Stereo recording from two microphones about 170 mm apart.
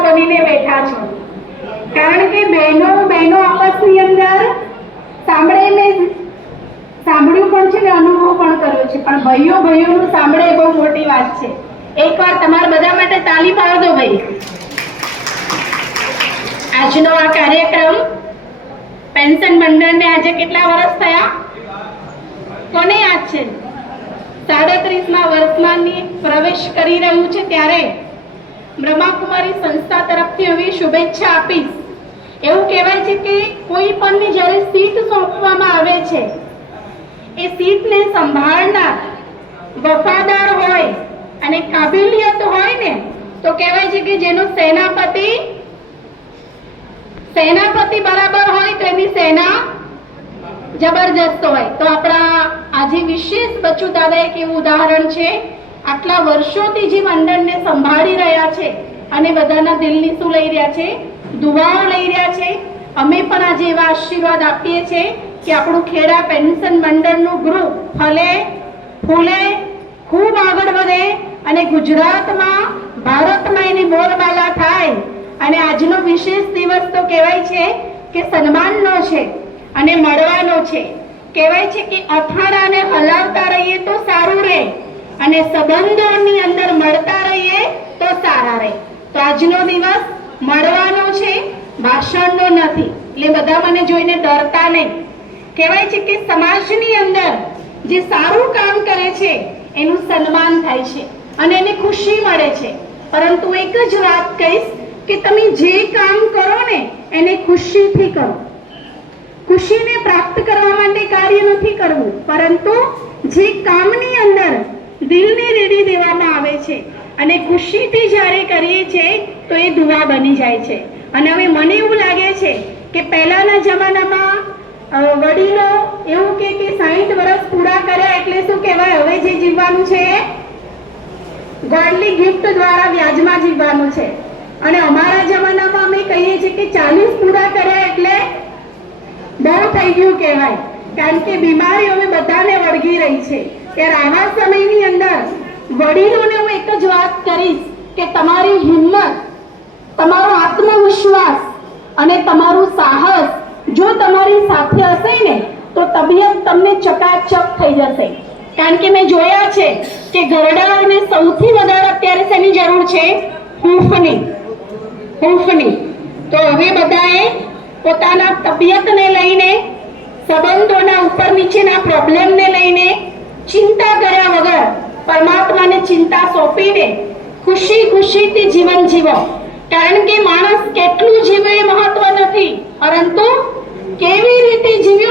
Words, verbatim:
બનીને બેઠા છો, કારણ કે બહેનો બહેનો આપસની અંદર સાંભળીને સાંભળ્યું પણ છે ને અનુભવ પણ કર્યો છે, પણ ભાઈઓ ભાઈઓનું સાંભળે એ બહુ મોટી વાત છે. એકવાર તમારા બધા માટે તાલી પાડો દો ભાઈ. આજનો આ કાર્યક્રમ પેન્શન મંડળને આજે કેટલા વર્ષ થયા કોને યાદ છે? સાડત્રીસમા વર્ષમાં પ્રવેશ કરી રહ્યું છે, ત્યારે બ્રહ્માકુમારી સંસ્થા તરફથી હવે શુભેચ્છા આપીશ. એવું કહેવાય છે કે કોઈ પણ જ્યારે સીટ સોંપવામાં આવે છે એ સીટને સંભાળનાર વફાદાર હોય અને કાબિલિયત હોય ને તો કહેવાય છે કે જેનો સેનાપતિ સેનાપતિ બરાબર હોય તો એની સેના જબરજસ્ત હોય. તો આપણા આજે વિશેષ બચ્ચુ દાદા એક એવું ઉદાહરણ છે, આટલા વર્ષોથી જે મંડળને સંભાળી રહ્યા છે અને બધાના દિલની શું લઈ રહ્યા છે? દુઆઓ લઈ રહ્યા છે. અમે પણ આજે એવા આશીર્વાદ આપીએ છીએ કે આપણું ખેડા પેન્શન મંડળનું ગ્રુપ ફલે ફૂલે, ખૂબ આગળ વધે અને ગુજરાતમાં ભારતમાં એની બોલબાલા થાય. અને આજનો વિશેષ દિવસ તો કહેવાય છે કે સન્માનનો છે અને મળવાનો છે. કહેવાય છે કે અથાણાને હલાવતા રહીએ તો સારું રહે અને સંબંધોની અંદર મળતા રહીએ તો સારા રહે. તો આજનો દિવસ મળવાનો છે, ભાષણનો નથી. એટલે બધા મને જોઈને ડરતા નહીં. કહેવાય છે કે સમાજની અંદર જે સારું કામ કરે છે એનું સન્માન થાય છે અને એને ખુશી મળે છે. પરંતુ એક જ વાત કહીશ કે તમે જે કામ કરો ને એને ખુશીથી કરો. ખુશીને પ્રાપ્ત કરવા માટે કાર્ય નથી કરવું, પરંતુ જે કામની અંદર દિલને રેડી દેવામાં આવે છે અને ખુશીથી જ્યારે કરીએ છીએ તો એ દુઆ બની જાય છે. અને હવે મને એવું લાગે છે કે પહેલાના જમાનામાં વડીલો એવું કે કે સાહીઠ વર્ષ પૂરા કર્યા એટલે શું કહેવાય? હવે જે જીવવાનું છે ગોડલી ગિફ્ટ દ્વારા વ્યાજમાં જીવવાનું છે. અને અમારા જમાનામાં અમે કહીએ છીએ કે ચાલીસ પૂરા કર્યા એટલે બહુ થઈ ગયું કહેવાય, કારણ કે બીમારીઓ અમે બધાને વળગી રહી છે. ત્યારે આવા સમયની અંદર વડીલોને હું એક જ વાત કરીશ કે તમારી હિંમત, તમારો આત્મવિશ્વાસ અને તમારું સાહસ જો તમારી સાથે હશે ને તો તબિયત તમને ચકાચક થઈ જશે. કારણ કે મેં જોયા છે કે ઘરડાઓને સૌથી વધારે અત્યારે શેની જરૂર છે? હૂંફની હૂંફની. તો હવે બધાએ પોતાના તબિયતને લઈને, સંબંધોના ઉપર નીચેના પ્રોબ્લેમને લઈને ચિંતા કર્યા વગર પરમાત્માને ચિંતા સોંપીને ખુશી ખુશીથી જીવન જીવો. કારણ કે માણસ કેટલું જીવે એ મહત્વ નથી, પરંતુ કેવી રીતે જીવ્યો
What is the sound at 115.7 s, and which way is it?
A woman's voice, 70° left (ahead or behind).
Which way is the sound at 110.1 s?
55° left (ahead or behind).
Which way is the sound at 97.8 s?
60° left (ahead or behind).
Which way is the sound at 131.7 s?
75° left (ahead or behind).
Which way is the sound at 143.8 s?
70° left (ahead or behind).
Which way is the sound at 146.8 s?
35° left (ahead or behind).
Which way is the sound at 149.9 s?
25° left (ahead or behind).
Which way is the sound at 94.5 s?
70° left (ahead or behind).